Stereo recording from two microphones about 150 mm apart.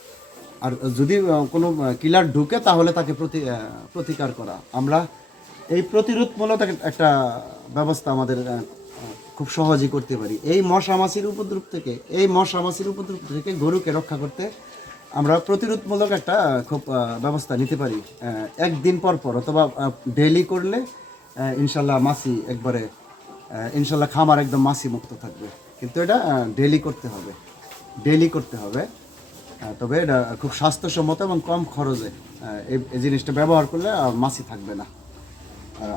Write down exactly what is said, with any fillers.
আর যদি কোনো কিলার ঢুকে তাহলে তাকে প্রতি প্রতিকার করা। আমরা এই প্রতিরোধমূলক একটা ব্যবস্থা আমাদের খুব সহজেই করতে পারি। এই মশা মাছির উপদ্রব থেকে এই মশা মাছির উপদ্রব থেকে গরুকে রক্ষা করতে আমরা প্রতিরোধমূলক একটা খুব ব্যবস্থা নিতে পারি। একদিন পর পর অথবা ডেইলি করলে ইনশাল্লাহ মাছি একবারে ইনশাল্লাহ খামার একদম মাছি মুক্ত থাকবে। কিন্তু এটা ডেইলি করতে হবে ডেইলি করতে হবে তবে এটা খুব স্বাস্থ্যসম্মত এবং কম খরচে এই জিনিসটা ব্যবহার করলে মাছি থাকবে না।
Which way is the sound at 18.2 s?
20° left (ahead or behind).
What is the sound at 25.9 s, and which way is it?
Speech, 20° left (ahead or behind).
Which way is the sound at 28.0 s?
20° left (ahead or behind).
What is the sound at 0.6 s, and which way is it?
Speech, 10° left (ahead or behind).